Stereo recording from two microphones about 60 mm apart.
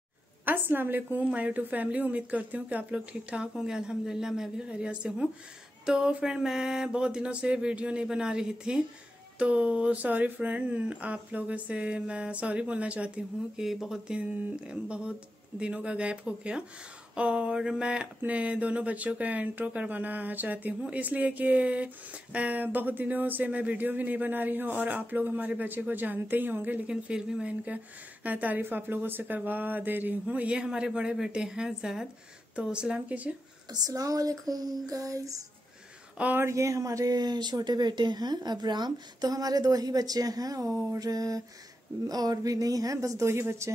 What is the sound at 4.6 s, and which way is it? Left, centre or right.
Speech, centre.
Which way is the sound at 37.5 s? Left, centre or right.
Right.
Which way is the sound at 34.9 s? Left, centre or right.
Right.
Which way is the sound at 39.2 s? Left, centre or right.
Right.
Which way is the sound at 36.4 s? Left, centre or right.
Right.